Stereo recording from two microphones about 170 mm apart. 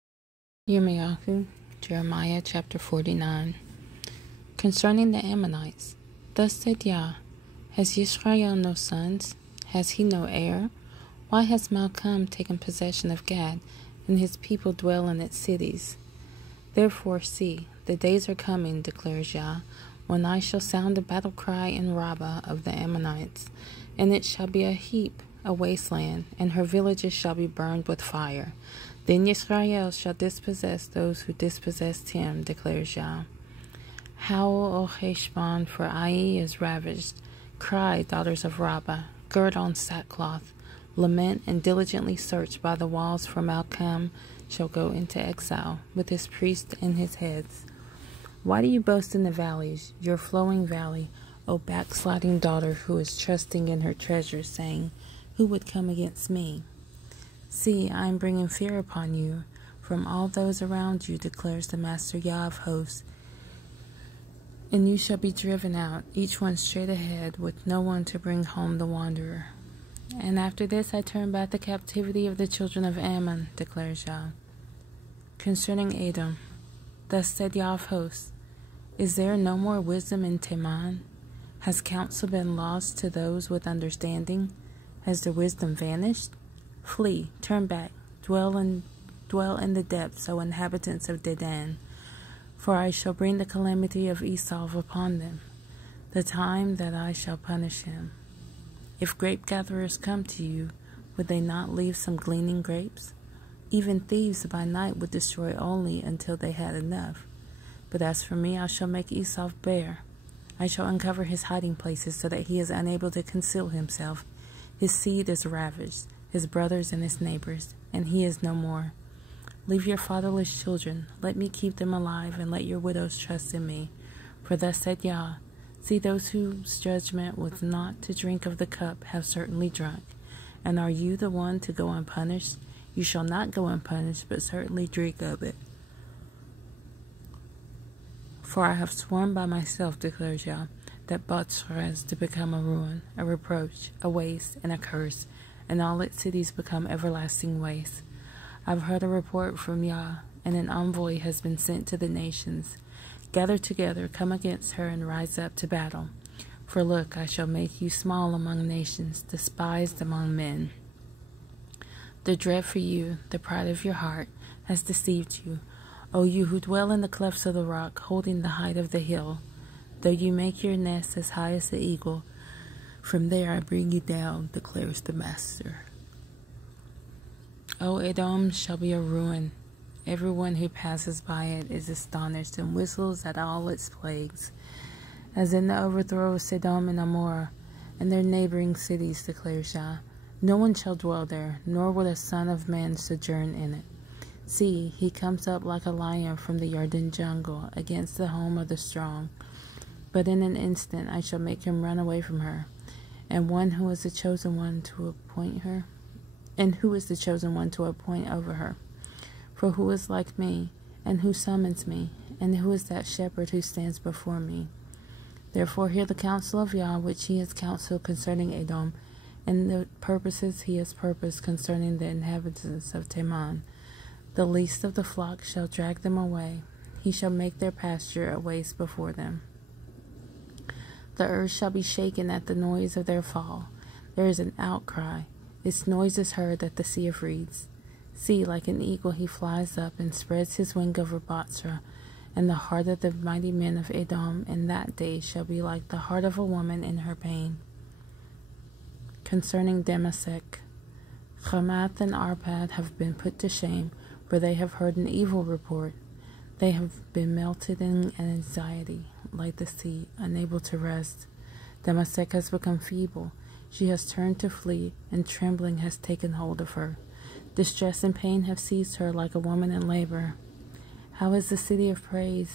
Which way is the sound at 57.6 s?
15° right (ahead or behind).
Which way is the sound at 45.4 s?
15° right (ahead or behind).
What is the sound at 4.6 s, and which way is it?
A woman's voice, 20° right (ahead or behind).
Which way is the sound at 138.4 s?
15° right (ahead or behind).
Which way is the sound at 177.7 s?
5° right (ahead or behind).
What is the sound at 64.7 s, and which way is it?
Speech, 20° right (ahead or behind).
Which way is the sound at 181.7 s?
15° right (ahead or behind).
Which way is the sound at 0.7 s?
20° right (ahead or behind).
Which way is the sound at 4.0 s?
20° right (ahead or behind).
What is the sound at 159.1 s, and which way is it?
A woman's voice, 5° right (ahead or behind).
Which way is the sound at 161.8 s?
10° right (ahead or behind).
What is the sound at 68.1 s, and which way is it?
Speech, 15° right (ahead or behind).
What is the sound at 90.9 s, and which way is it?
Speech, 15° right (ahead or behind).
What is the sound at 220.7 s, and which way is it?
Speech, 30° right (ahead or behind).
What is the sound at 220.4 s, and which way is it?
Speech, 10° right (ahead or behind).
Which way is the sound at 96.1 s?
15° right (ahead or behind).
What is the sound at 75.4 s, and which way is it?
A woman's voice, 10° right (ahead or behind).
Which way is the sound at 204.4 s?
20° right (ahead or behind).